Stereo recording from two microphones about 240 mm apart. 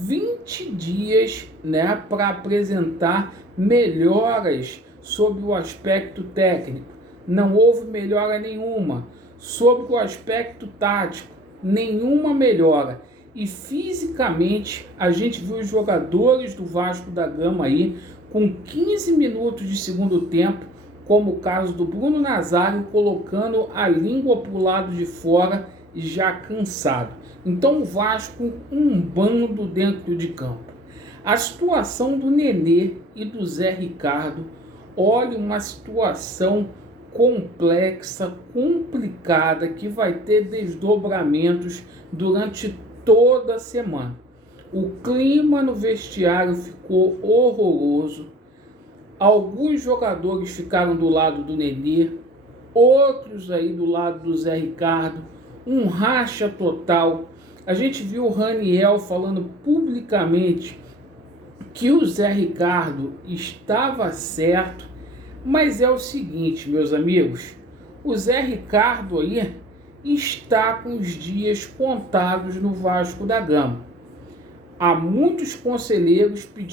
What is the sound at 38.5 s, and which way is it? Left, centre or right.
Speech, centre.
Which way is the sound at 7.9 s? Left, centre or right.
Centre.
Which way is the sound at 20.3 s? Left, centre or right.
Centre.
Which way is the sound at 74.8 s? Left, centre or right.
Centre.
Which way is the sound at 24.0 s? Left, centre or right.
Right.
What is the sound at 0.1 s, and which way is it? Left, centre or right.
A woman's voice, centre.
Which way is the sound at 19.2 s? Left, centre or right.
Centre.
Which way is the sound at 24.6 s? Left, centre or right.
Centre.